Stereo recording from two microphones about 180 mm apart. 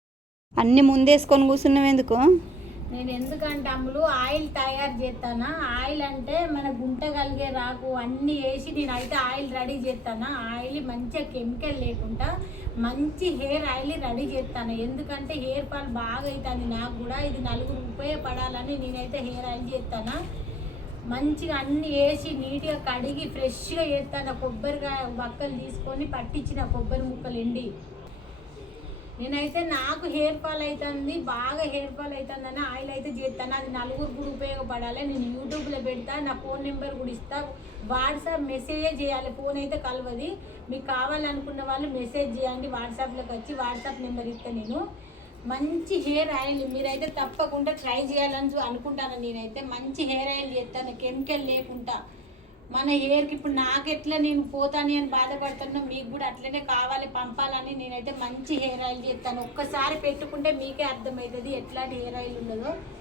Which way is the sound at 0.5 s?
35° right (ahead or behind).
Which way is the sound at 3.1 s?
10° right (ahead or behind).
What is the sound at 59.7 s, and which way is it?
A woman's voice, 10° right (ahead or behind).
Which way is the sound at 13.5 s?
10° right (ahead or behind).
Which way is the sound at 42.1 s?
10° right (ahead or behind).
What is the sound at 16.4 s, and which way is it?
A woman's voice, 10° right (ahead or behind).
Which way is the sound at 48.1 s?
45° right (ahead or behind).